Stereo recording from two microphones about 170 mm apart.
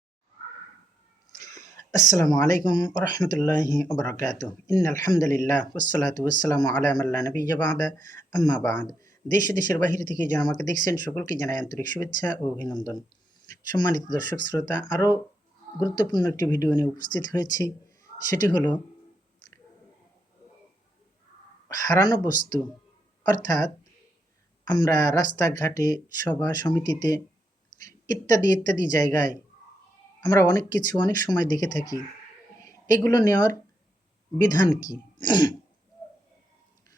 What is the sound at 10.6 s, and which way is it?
Speech, 20° left (ahead or behind).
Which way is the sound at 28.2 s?
20° left (ahead or behind).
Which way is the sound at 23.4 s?
20° left (ahead or behind).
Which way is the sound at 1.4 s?
20° left (ahead or behind).